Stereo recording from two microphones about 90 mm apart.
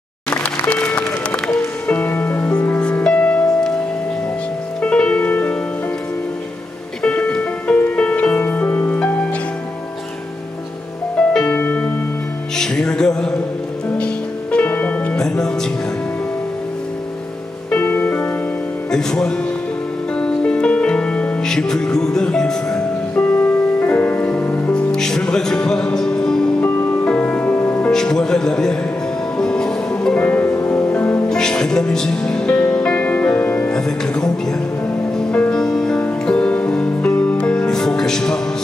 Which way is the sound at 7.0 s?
15° left (ahead or behind).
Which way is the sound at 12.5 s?
5° left (ahead or behind).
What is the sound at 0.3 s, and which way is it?
Music, 10° left (ahead or behind).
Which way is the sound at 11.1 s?
15° left (ahead or behind).